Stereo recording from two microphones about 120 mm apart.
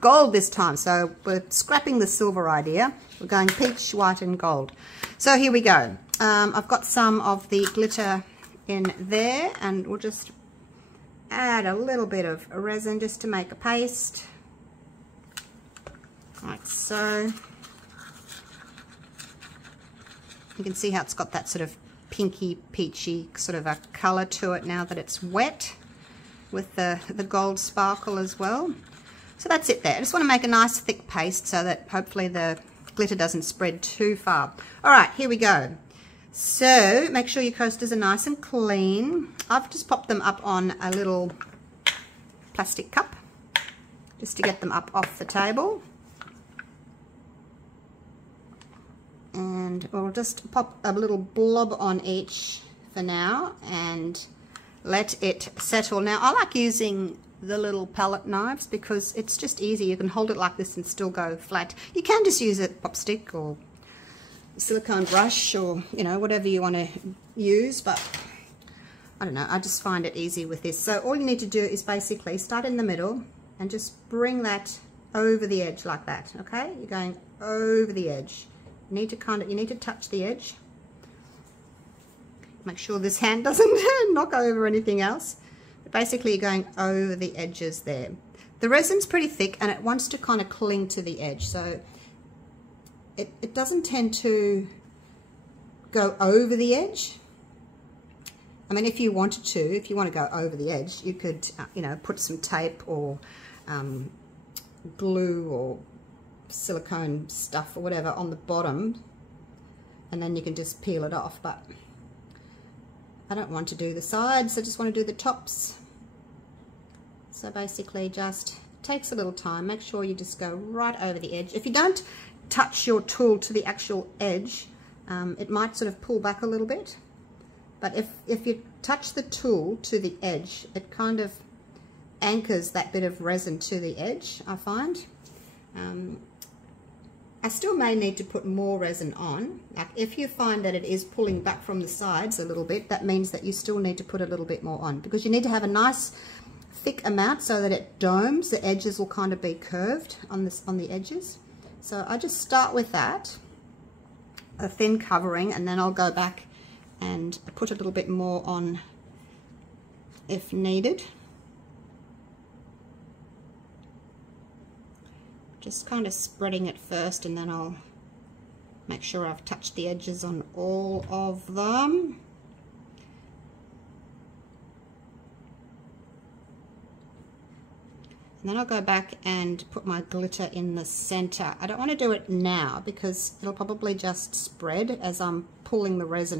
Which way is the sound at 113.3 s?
50° left (ahead or behind).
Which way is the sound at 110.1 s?
40° left (ahead or behind).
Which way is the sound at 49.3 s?
25° right (ahead or behind).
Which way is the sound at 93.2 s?
50° left (ahead or behind).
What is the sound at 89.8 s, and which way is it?
A woman's voice, 25° left (ahead or behind).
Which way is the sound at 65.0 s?
90° right.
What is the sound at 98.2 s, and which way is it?
Speech, 50° left (ahead or behind).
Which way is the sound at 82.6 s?
5° right (ahead or behind).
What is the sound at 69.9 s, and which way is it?
A woman's voice, 5° left (ahead or behind).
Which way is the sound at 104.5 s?
55° left (ahead or behind).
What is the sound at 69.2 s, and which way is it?
A woman's voice, 30° left (ahead or behind).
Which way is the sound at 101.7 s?
30° right (ahead or behind).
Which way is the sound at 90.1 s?
45° left (ahead or behind).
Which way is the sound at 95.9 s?
50° left (ahead or behind).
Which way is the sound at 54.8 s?
10° right (ahead or behind).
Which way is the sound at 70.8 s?
20° left (ahead or behind).